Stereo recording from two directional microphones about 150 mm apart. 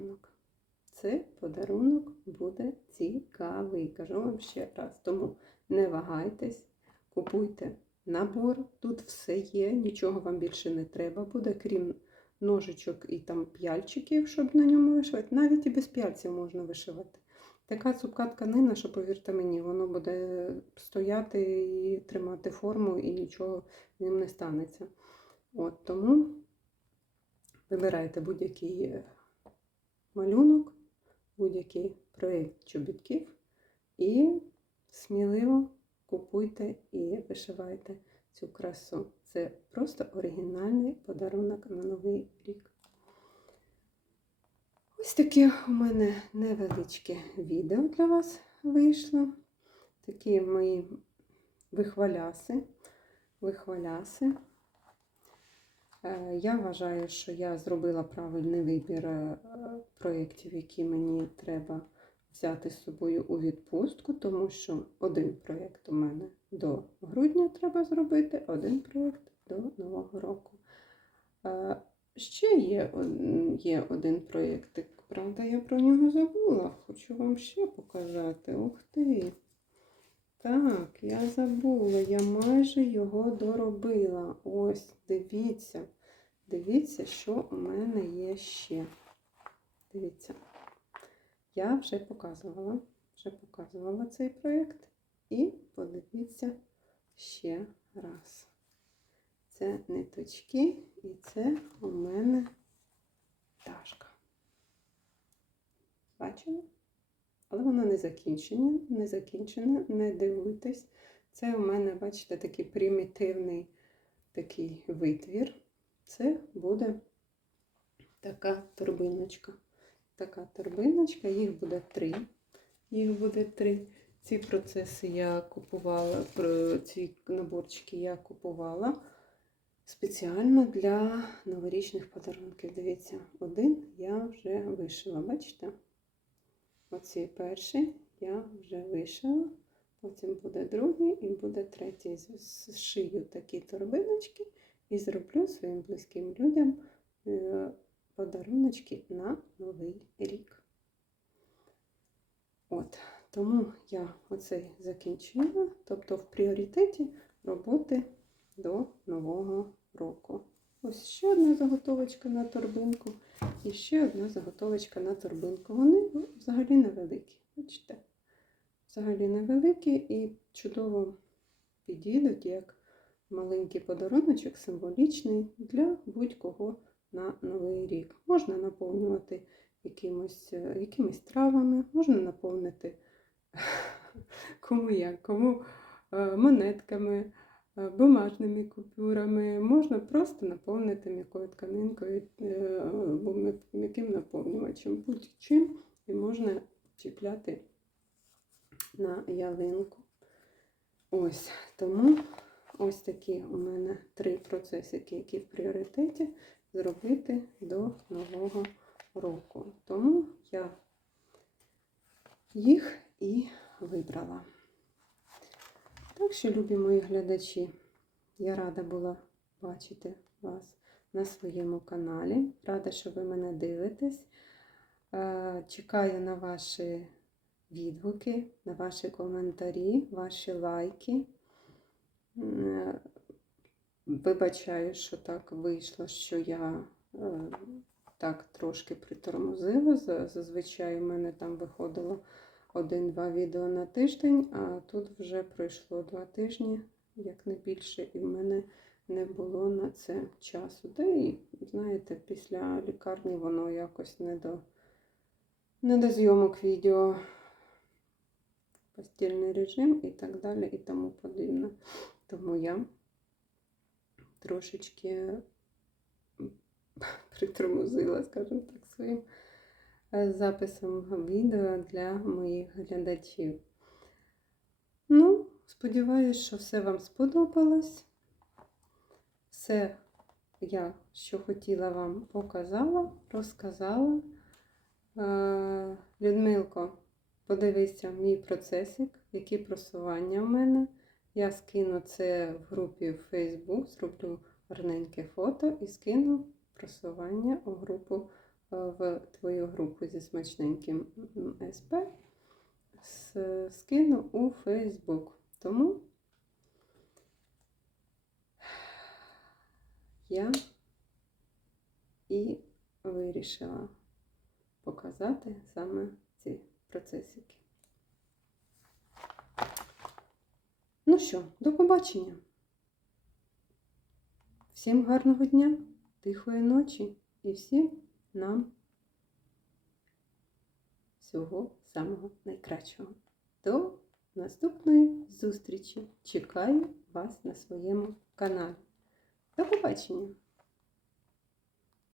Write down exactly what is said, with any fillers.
Цей подарунок буде цікавий, кажу вам ще раз. Тому не вагайтесь, купуйте набор, тут все є, нічого вам більше не треба буде, крім ножичок і там п'яльчиків, щоб на ньому вишивати. Навіть і без п'яльців можна вишивати. Така цупка тканина, що, повірте мені, воно буде стояти і тримати форму, і нічого з ним не станеться. От, тому вибирайте будь-який малюнок, будь-який проєкт чобітків і сміливо купуйте і вишивайте цю красу. Це просто оригінальний подарунок на Новий рік. Ось таке у мене невеличке відео для вас вийшло. Такі мої вихваляси. вихваляси. Я вважаю, що я зробила правильний вибір проєктів, які мені треба взяти з собою у відпустку, тому що один проєкт у мене до грудня треба зробити, один проєкт до Нового року. Ще є, є один проєктик, правда, я про нього забула, хочу вам ще показати. Ух ти! Так, я забула, я майже його доробила. Ось, дивіться, дивіться, що у мене є ще. Дивіться, я вже показувала, вже показувала цей проєкт. І подивіться ще раз. Це ниточки, і це у мене пташка. Бачили? Але вона не закінчена, не закінчена, не дивуйтесь. Це у мене, бачите, такий примітивний такий витвір. Це буде така торбиночка. Така торбиночка, їх буде три. Їх буде три. Ці процеси я купувала, ці наборчики я купувала спеціально для новорічних подарунків. Дивіться, один я вже вишила, бачите? Оці перший я вже вишила, потім буде другий і буде третій. Зшию такі торбиночки і зроблю своїм близьким людям подаруночки на Новий рік. От, тому я оцей закінчила, тобто в пріоритеті роботи до Нового року. Ось ще одна заготовочка на торбинку і ще одна заготовочка на торбинку. Вони взагалі невеликі, бачите? Взагалі невеликі і чудово підійдуть як Маленький подаруночок символічний для будь-кого на Новий рік. Можна наповнювати якимось, якимись травами, можна наповнити кому як, кому монетками, бумажними купюрами, можна просто наповнити м'якою тканинкою або м'яким наповнювачем, будь-чим, і можна чіпляти на ялинку. Ось, тому ось такі у мене три процесики, які в пріоритеті зробити до Нового року. Тому я їх і вибрала. Так що, любі мої глядачі, я рада була бачити вас на своєму каналі. Рада, що ви мене дивитесь. Чекаю на ваші відгуки, на ваші коментарі, ваші лайки. Вибачаю, що так вийшло, що я так трошки притормозила. Зазвичай у мене там виходило один-два відео на тиждень, а тут вже пройшло два тижні, як не більше, і в мене не було на це часу. Та і, знаєте, після лікарні воно якось не до, не до зйомок відео, постільний режим і так далі, і тому подібне. Тому я трошечки притормозила, скажімо так, своїм записом відео для моїх глядачів. Ну, сподіваюся, що все вам сподобалось. Все я, що хотіла, вам показала, розказала. Людмилко, подивися мій процесик, які просування в мене. Я скину це в групі в Facebook, зроблю гарненьке фото і скину просування у групу, в твою групу зі смачненьким СП. Скину у Facebook. Тому я і вирішила показати саме ці процесики. Ну що, до побачення. Всім гарного дня, тихої ночі і всім нам всього самого найкращого. До наступної зустрічі. Чекаю вас на своєму каналі. До побачення!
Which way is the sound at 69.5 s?
30° left (ahead or behind).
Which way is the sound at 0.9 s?
25° left (ahead or behind).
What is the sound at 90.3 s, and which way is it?
Speech, 20° left (ahead or behind).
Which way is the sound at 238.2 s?
25° left (ahead or behind).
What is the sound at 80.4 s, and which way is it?
Speech, 55° left (ahead or behind).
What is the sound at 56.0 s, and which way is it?
Speech, 25° left (ahead or behind).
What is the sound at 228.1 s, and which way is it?
Speech, 30° left (ahead or behind).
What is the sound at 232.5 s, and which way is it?
Speech, 30° left (ahead or behind).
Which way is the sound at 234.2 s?
30° left (ahead or behind).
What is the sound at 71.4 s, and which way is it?
Speech, 30° left (ahead or behind).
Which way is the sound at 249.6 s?
25° left (ahead or behind).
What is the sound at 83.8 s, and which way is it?
Speech, 30° left (ahead or behind).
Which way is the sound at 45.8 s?
25° left (ahead or behind).